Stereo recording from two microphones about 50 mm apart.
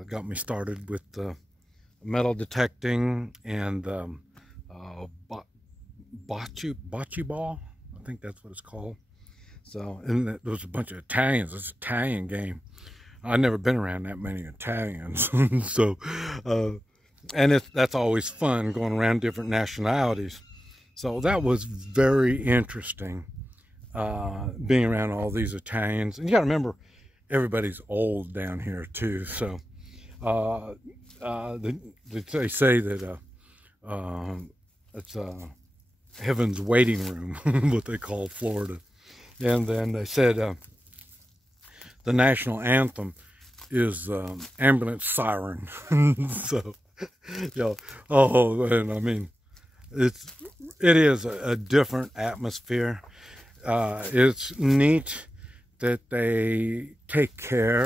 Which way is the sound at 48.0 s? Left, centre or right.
Right.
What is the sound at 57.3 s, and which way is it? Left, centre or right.
Speech, right.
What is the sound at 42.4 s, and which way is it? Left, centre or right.
Speech, right.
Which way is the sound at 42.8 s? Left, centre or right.
Right.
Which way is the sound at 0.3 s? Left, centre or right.
Right.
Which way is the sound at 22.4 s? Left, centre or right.
Right.